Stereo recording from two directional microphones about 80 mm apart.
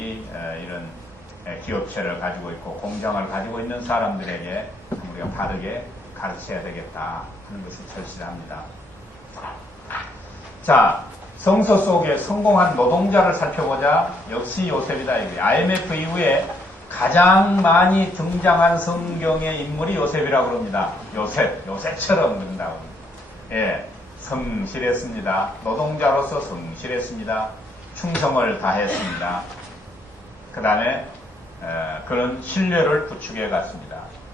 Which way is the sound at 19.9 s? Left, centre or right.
Left.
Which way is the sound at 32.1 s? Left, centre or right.
Left.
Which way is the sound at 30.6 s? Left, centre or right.
Left.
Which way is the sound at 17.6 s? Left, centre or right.
Left.